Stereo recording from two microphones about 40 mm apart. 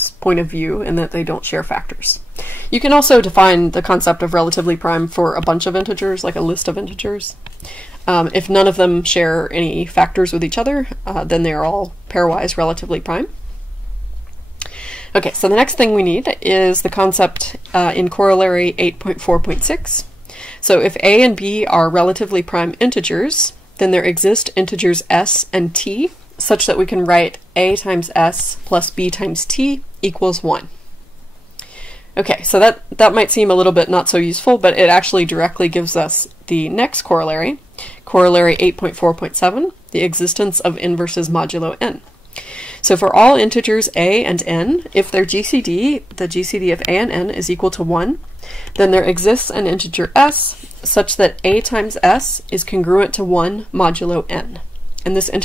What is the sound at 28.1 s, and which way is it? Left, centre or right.
Speech, left.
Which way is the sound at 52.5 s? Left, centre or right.
Left.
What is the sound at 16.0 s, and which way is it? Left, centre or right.
Speech, left.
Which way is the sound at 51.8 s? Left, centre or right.
Centre.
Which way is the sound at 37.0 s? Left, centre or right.
Left.